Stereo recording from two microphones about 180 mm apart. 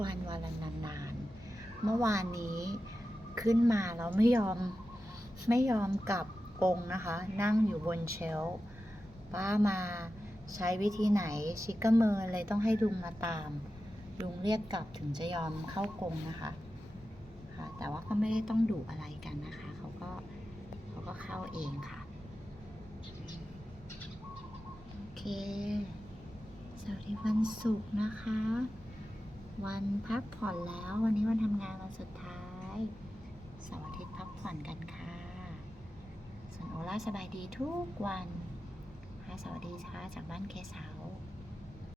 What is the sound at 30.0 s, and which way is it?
A woman's voice, 5° right (ahead or behind).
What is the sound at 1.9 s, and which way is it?
A woman's voice, 15° right (ahead or behind).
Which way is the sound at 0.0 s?
25° right (ahead or behind).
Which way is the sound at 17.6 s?
20° right (ahead or behind).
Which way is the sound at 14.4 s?
25° right (ahead or behind).